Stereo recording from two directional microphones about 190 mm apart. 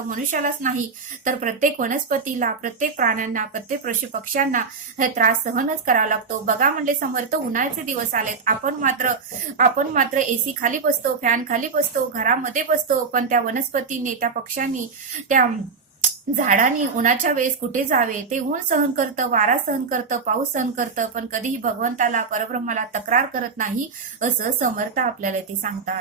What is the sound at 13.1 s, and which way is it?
A woman's voice, 45° right (ahead or behind).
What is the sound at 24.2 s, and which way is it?
A woman's voice, 40° right (ahead or behind).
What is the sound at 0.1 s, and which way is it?
A woman's voice, 45° right (ahead or behind).